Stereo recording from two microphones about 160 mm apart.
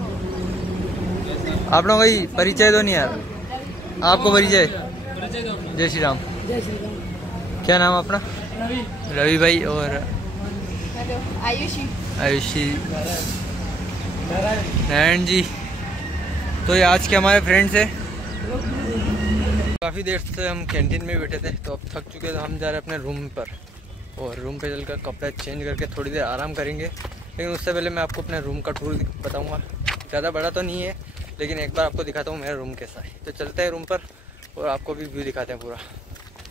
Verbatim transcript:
आप लोग भाई परिचय दो नहीं यार, आपको परिचय। जय श्री राम। जय श्री राम। क्या नाम अपना? रवि। रवि भाई। और आयुषी। आयुषी। नारायण जी। तो ये आज के हमारे फ्रेंड्स है। काफ़ी देर से हम कैंटीन में बैठे थे, तो अब थक चुके, तो हम जा रहे हैं अपने रूम पर, और रूम पे चलकर कपड़े चेंज करके थोड़ी देर आराम करेंगे। लेकिन उससे पहले मैं आपको अपने रूम का टूर बताऊंगा। ज़्यादा बड़ा तो नहीं है, लेकिन एक बार आपको दिखाता हूँ मेरा रूम कैसा है। तो चलते हैं रूम पर और आपको भी व्यू दिखाते हैं पूरा।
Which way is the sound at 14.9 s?
Centre (ahead or behind).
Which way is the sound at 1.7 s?
20° left (ahead or behind).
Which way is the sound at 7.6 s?
25° left (ahead or behind).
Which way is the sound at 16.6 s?
5° left (ahead or behind).